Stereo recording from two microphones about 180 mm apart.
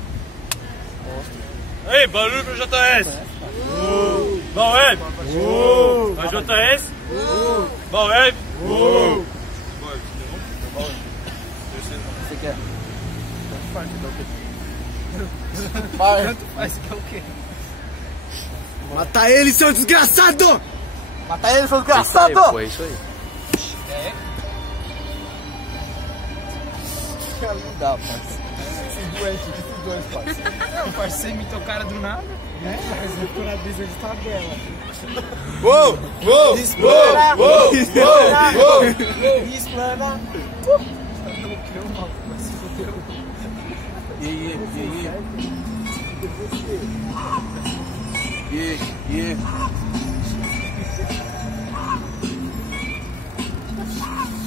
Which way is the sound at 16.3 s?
5° right (ahead or behind).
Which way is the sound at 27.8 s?
20° right (ahead or behind).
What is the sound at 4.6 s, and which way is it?
Speech, 10° left (ahead or behind).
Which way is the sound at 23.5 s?
50° left (ahead or behind).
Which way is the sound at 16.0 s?
25° right (ahead or behind).